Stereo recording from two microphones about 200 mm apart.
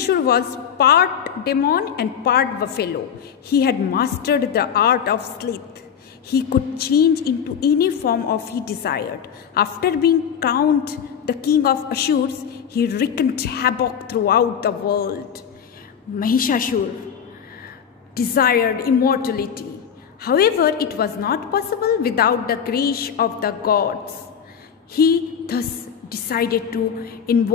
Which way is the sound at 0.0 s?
50° left (ahead or behind).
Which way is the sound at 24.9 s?
50° left (ahead or behind).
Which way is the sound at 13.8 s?
50° left (ahead or behind).